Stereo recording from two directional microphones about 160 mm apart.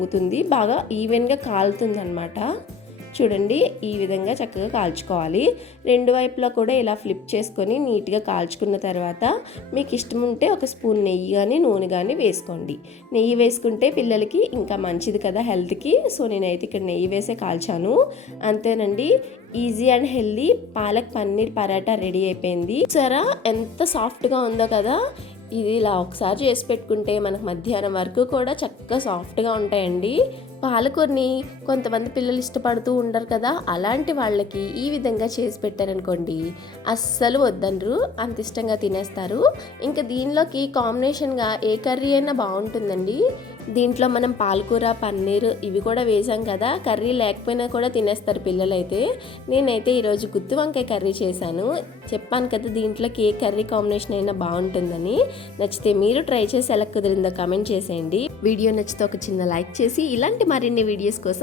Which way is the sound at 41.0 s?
25° left (ahead or behind).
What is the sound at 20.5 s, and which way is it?
A woman's voice, 40° left (ahead or behind).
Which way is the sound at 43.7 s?
45° left (ahead or behind).